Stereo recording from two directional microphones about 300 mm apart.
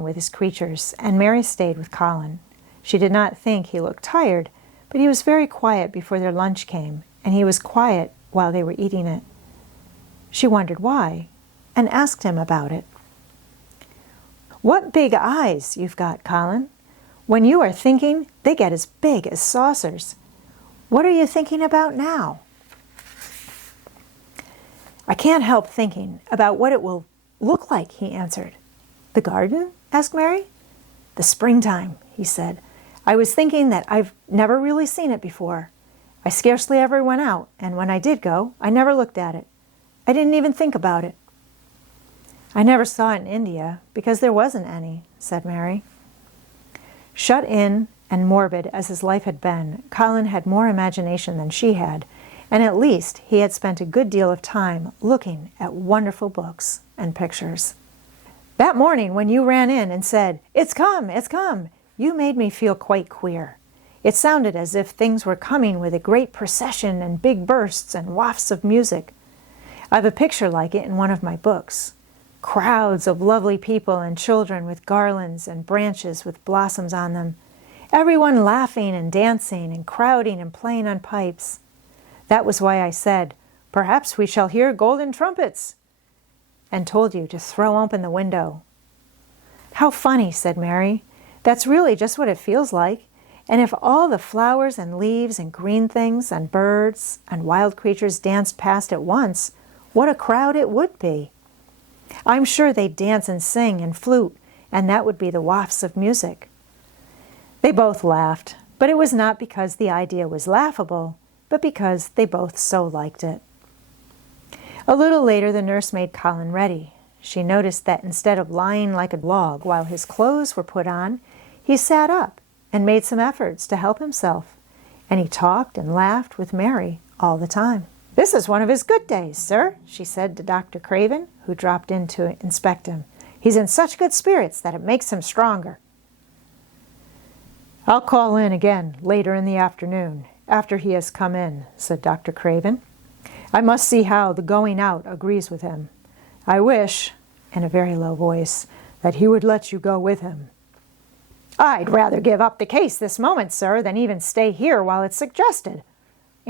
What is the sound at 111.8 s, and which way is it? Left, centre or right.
Speech, centre.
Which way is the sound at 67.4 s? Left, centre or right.
Centre.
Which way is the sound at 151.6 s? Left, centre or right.
Centre.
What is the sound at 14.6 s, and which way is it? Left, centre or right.
Speech, centre.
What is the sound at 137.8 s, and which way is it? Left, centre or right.
A woman's voice, centre.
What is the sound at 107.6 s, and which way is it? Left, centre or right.
A woman's voice, centre.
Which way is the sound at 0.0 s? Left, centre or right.
Centre.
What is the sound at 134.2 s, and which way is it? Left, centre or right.
A woman's voice, centre.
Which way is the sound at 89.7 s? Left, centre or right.
Centre.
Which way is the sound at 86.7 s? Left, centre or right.
Centre.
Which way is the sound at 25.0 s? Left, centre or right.
Centre.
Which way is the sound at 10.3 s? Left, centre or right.
Centre.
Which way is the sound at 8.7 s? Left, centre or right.
Right.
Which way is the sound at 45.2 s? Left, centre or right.
Centre.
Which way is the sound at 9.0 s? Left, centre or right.
Centre.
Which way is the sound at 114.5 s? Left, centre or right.
Centre.